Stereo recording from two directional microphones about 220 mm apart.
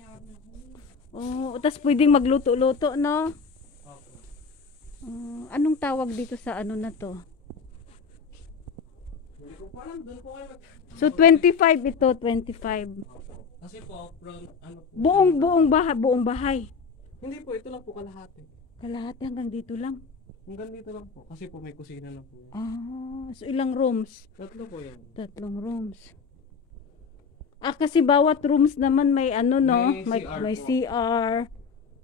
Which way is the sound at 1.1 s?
25° left (ahead or behind).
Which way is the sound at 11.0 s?
40° left (ahead or behind).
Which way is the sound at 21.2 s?
40° left (ahead or behind).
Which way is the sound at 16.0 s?
25° left (ahead or behind).